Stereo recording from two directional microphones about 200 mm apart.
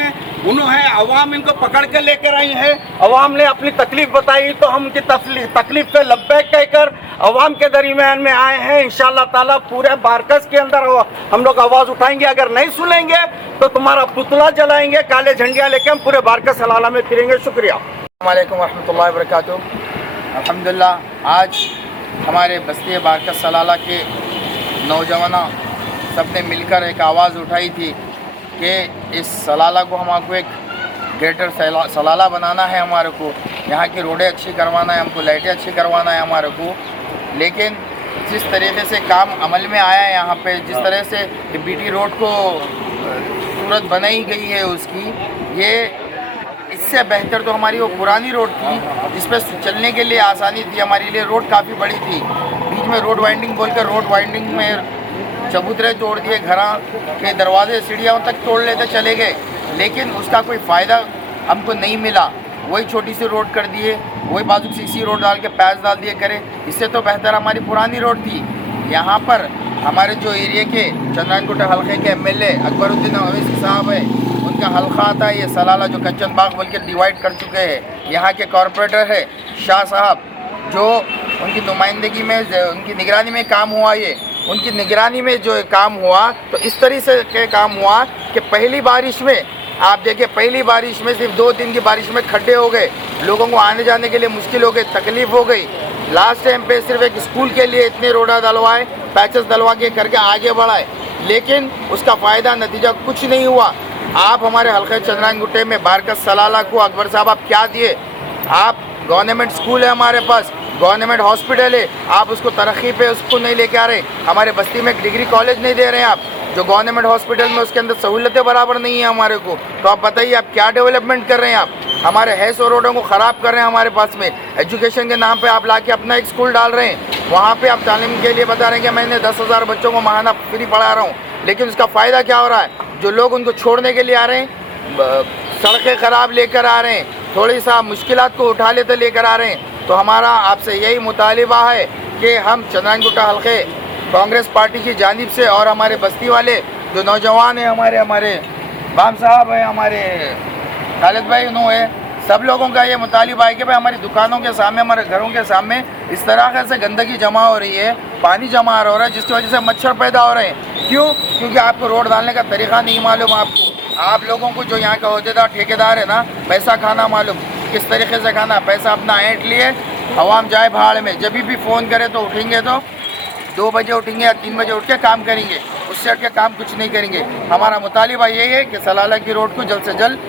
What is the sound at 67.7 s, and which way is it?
Speech, 5° right (ahead or behind).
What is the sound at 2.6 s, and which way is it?
A man's voice, 15° right (ahead or behind).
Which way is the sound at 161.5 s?
10° right (ahead or behind).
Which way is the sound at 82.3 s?
10° right (ahead or behind).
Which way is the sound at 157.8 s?
10° right (ahead or behind).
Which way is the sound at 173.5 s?
5° right (ahead or behind).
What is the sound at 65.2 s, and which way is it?
Speech, 5° right (ahead or behind).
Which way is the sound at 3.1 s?
5° right (ahead or behind).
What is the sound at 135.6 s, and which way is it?
Speech, 10° right (ahead or behind).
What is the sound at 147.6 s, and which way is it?
A man's voice, 10° left (ahead or behind).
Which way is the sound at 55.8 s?
5° right (ahead or behind).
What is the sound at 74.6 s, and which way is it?
Speech, 10° right (ahead or behind).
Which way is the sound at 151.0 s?
15° right (ahead or behind).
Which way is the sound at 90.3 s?
10° right (ahead or behind).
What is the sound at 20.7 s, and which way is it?
A man's voice, 10° right (ahead or behind).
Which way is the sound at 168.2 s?
10° right (ahead or behind).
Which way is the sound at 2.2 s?
30° right (ahead or behind).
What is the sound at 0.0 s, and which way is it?
A man's voice, 60° right (ahead or behind).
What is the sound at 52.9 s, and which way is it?
Speech, 5° right (ahead or behind).